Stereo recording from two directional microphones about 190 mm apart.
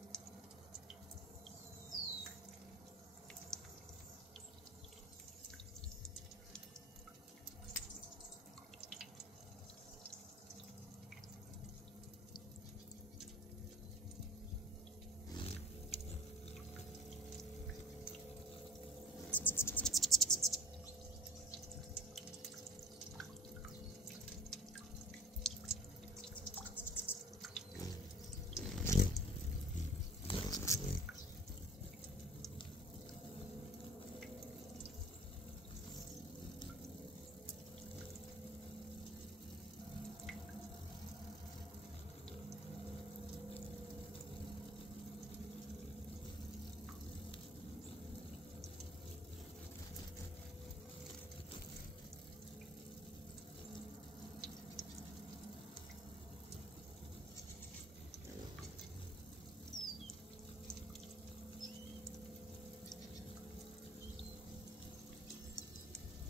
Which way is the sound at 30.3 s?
25° left (ahead or behind).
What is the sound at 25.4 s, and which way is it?
Chewing, 5° left (ahead or behind).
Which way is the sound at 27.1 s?
10° left (ahead or behind).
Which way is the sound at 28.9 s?
15° left (ahead or behind).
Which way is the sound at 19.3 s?
10° left (ahead or behind).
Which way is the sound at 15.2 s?
25° left (ahead or behind).